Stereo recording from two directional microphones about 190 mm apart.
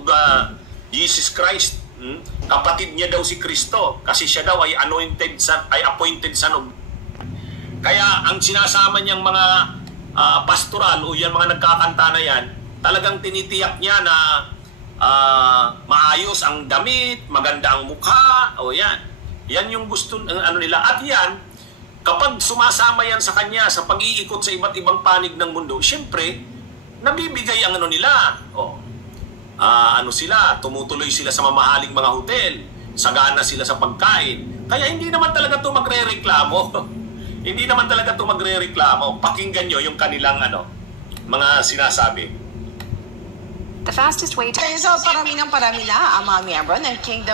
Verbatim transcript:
uh, Jesus Christ, hmm? kapatid niya daw si Kristo kasi siya daw ay anointed son, ay appointed son of. Kaya ang sinasama niyang mga uh, pastoral o yan mga nagkakanta na yan, talagang tinitiyak niya na uh, maayos ang damit, maganda ang mukha, o yan. Yan yung gusto ano nila. At yan, kapag sumasama yan sa kanya sa pag-iikot sa iba't ibang panig ng mundo, syempre, nabibigay ang ano nila. O, uh, ano sila, tumutuloy sila sa mamahaling mga hotel, sagana sila sa pagkain. Kaya hindi naman talaga ito magre-reklamo. Hindi naman talaga ito magre-reklamo. Pakinggan nyo yung kanilang ano, mga sinasabi. The fastest way to... So, parami ng parami na ang mga miyembro ng Kingdom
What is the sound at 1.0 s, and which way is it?
Speech, 20° right (ahead or behind).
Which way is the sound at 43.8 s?
30° right (ahead or behind).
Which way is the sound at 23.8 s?
30° right (ahead or behind).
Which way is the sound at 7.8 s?
30° right (ahead or behind).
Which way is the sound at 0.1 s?
25° right (ahead or behind).